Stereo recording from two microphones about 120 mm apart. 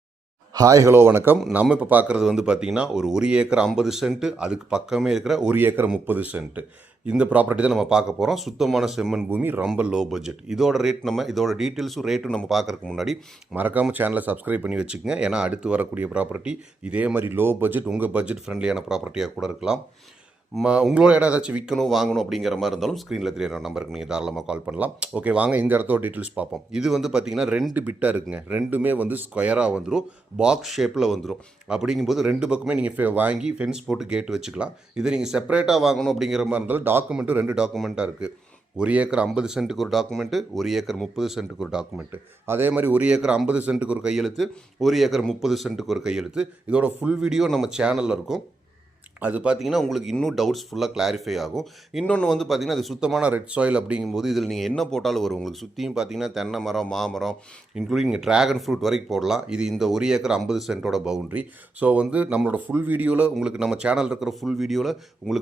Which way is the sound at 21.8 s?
Centre (ahead or behind).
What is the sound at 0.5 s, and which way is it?
Speech, 30° right (ahead or behind).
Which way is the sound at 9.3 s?
15° right (ahead or behind).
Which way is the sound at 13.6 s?
15° right (ahead or behind).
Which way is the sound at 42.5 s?
20° right (ahead or behind).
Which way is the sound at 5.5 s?
15° right (ahead or behind).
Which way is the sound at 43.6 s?
10° right (ahead or behind).